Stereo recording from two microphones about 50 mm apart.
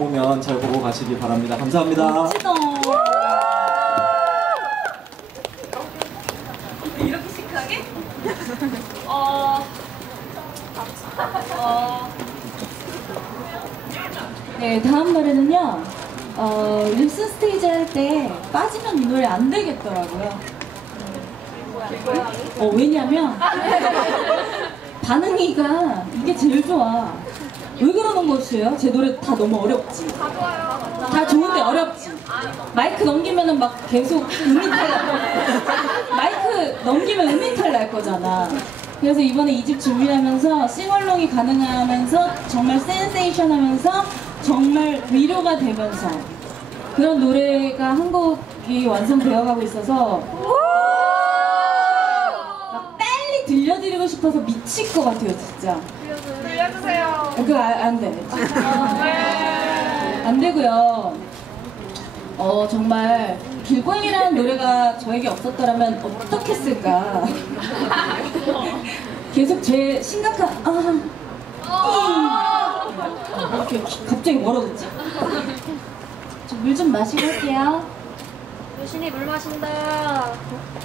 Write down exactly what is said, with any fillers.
보면 잘 보고 가시기 바랍니다. 감사합니다. 멋지다. 이렇게 시크하게? 어... 어... 네, 다음 노래는요. 어, 립스 스테이지 할 때 빠지면 이 노래 안 되겠더라고요. 어, 왜냐면 반응이가 이게 제일 좋아. 왜 그러는 것이에요? 제 노래 다 너무 어렵지? 다 좋아요. 다 좋은데 어렵지? 마이크 넘기면은 막 계속 음이 탈 마이크 넘기면 음이 탈 날 거잖아. 그래서 이번에 이 집 준비하면서 싱얼롱이 가능하면서 정말 센세이션하면서 정말 위로가 되면서 그런 노래가 한 곡이 완성되어가고 있어서 막 빨리 들려드리고 싶어서 미칠 것 같아요, 진짜. 들려주세요. 그거 안 돼. 안 되고요. 어, 정말 길고양이라는 노래가 저에게 없었더라면 어떻게 했을까. 계속 제 심각한 아, 이렇게 갑자기 멀어졌지? 물 좀 마시고 할게요. 유신이 물 마신다.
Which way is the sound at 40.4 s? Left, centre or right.
Centre.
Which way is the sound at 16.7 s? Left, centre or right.
Right.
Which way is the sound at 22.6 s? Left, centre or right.
Centre.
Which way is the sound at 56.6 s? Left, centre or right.
Right.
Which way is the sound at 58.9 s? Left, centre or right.
Centre.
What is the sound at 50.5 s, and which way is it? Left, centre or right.
Crowd, centre.